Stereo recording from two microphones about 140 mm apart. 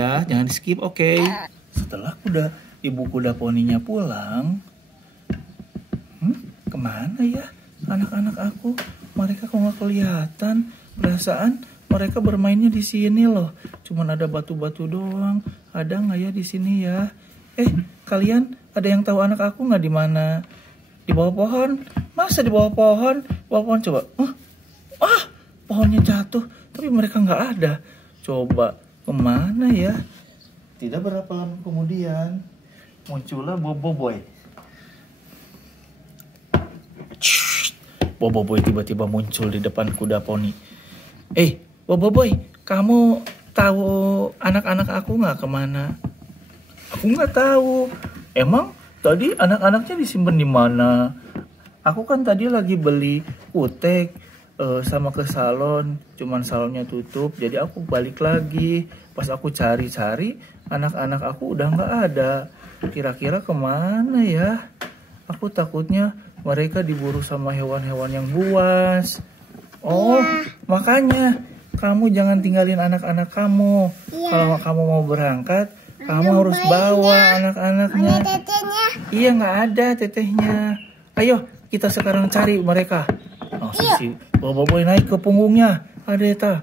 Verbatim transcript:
Ya, jangan di skip, oke. Okay. Setelah kuda ibu kuda poninya pulang, hmm, kemana ya anak-anak aku? Mereka kok nggak kelihatan. Perasaan mereka bermainnya di sini loh. Cuman ada batu-batu doang. Ada nggak ya di sini ya? Eh, kalian ada yang tahu anak aku nggak di mana? Di bawah pohon? Masa di bawah pohon? Bawah pohon coba. Oh, ah, pohonnya jatuh. Tapi mereka nggak ada. Coba. Kemana ya? Tidak berapa lama kemudian muncullah Bobo Boy. Bobo Boy tiba-tiba muncul di depan kuda poni. Eh, Bobo Boy, kamu tahu anak-anak aku nggak kemana? Aku nggak tahu. Emang tadi anak-anaknya disimpan di mana? Aku kan tadi lagi beli kutek uh, sama ke salon, cuman salonnya tutup, jadi aku balik lagi. Pas aku cari-cari, anak-anak aku udah nggak ada. Kira-kira kemana ya? Aku takutnya mereka diburu sama hewan-hewan yang buas. Oh, ya. Makanya kamu jangan tinggalin anak-anak kamu. Ya. Kalau kamu mau berangkat, Aduh, kamu harus bawa anak-anaknya. Ada tetehnya? Iya, nggak ada tetehnya. Ayo, kita sekarang cari mereka. Oh, si Bobo Boy naik ke punggungnya. Ada eta.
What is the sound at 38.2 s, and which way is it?
A woman's voice, 10° right (ahead or behind).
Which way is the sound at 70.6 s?
20° right (ahead or behind).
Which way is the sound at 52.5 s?
20° right (ahead or behind).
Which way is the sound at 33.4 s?
15° left (ahead or behind).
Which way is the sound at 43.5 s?
10° right (ahead or behind).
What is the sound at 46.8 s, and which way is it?
Speech, 10° left (ahead or behind).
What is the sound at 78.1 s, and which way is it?
Child singing, 35° right (ahead or behind).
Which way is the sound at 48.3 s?
10° left (ahead or behind).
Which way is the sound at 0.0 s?
30° right (ahead or behind).